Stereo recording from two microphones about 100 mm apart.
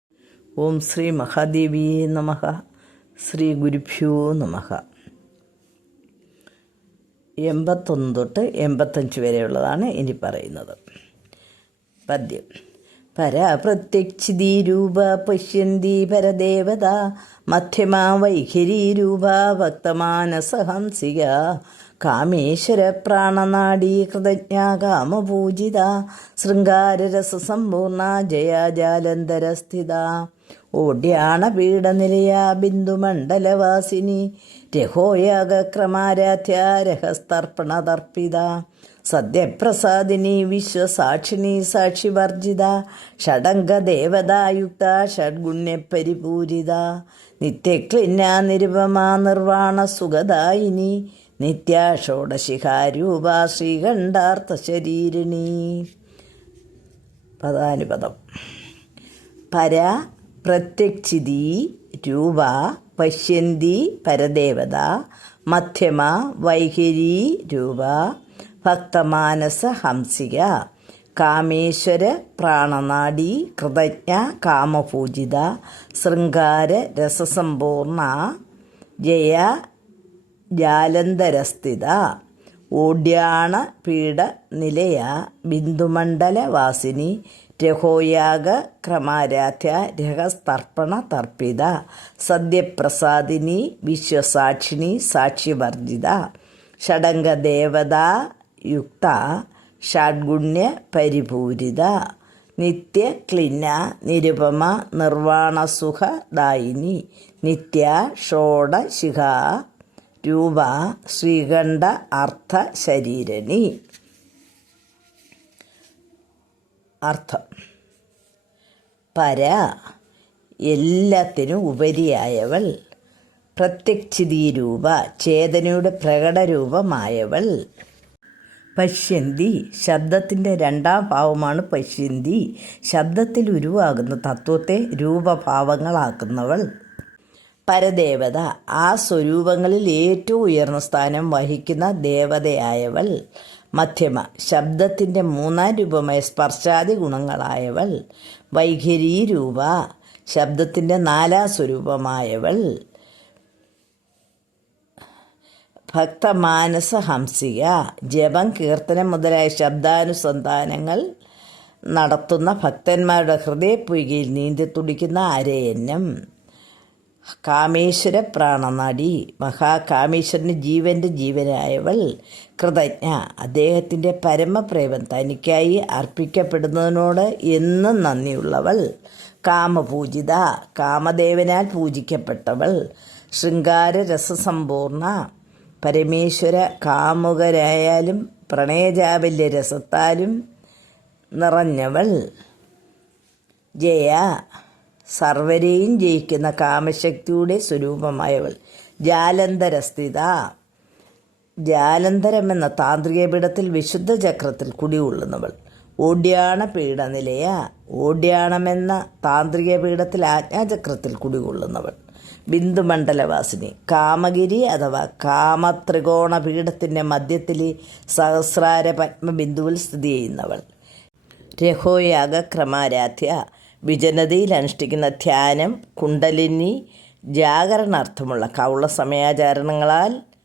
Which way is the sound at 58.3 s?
Centre (ahead or behind).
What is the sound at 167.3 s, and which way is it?
Speech, 45° right (ahead or behind).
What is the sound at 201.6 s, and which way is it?
Speech, 35° right (ahead or behind).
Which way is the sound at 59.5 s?
25° right (ahead or behind).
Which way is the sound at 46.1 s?
25° right (ahead or behind).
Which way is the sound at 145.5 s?
45° right (ahead or behind).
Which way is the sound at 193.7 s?
35° right (ahead or behind).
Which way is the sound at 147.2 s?
45° right (ahead or behind).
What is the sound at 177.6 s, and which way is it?
Speech, 30° right (ahead or behind).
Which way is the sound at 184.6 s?
30° right (ahead or behind).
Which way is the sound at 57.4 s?
25° right (ahead or behind).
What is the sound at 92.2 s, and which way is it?
Speech, 30° right (ahead or behind).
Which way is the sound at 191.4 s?
30° right (ahead or behind).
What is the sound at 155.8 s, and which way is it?
Speech, 50° right (ahead or behind).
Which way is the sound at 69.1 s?
25° right (ahead or behind).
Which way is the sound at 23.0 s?
30° right (ahead or behind).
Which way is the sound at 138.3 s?
40° right (ahead or behind).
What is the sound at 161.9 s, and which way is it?
Speech, 45° right (ahead or behind).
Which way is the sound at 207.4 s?
40° right (ahead or behind).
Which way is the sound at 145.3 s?
25° right (ahead or behind).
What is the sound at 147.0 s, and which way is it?
Speech, 25° right (ahead or behind).